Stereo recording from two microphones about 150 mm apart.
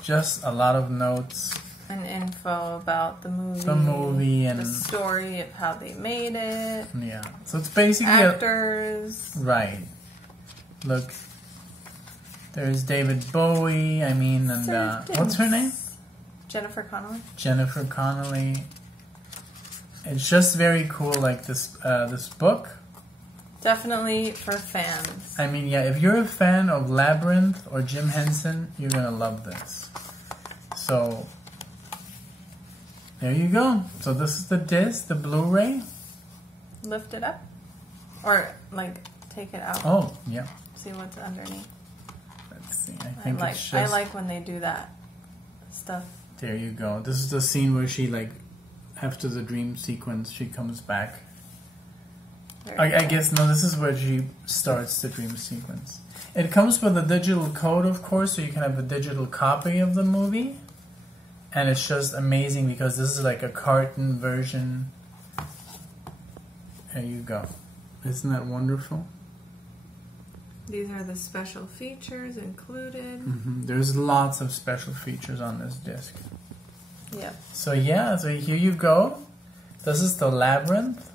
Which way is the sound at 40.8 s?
10° left (ahead or behind).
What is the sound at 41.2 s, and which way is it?
Speech, 35° left (ahead or behind).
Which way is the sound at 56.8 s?
Centre (ahead or behind).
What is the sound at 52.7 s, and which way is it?
Speech, centre (ahead or behind).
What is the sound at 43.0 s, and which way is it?
Speech, 15° left (ahead or behind).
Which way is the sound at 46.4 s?
Centre (ahead or behind).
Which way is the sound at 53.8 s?
20° left (ahead or behind).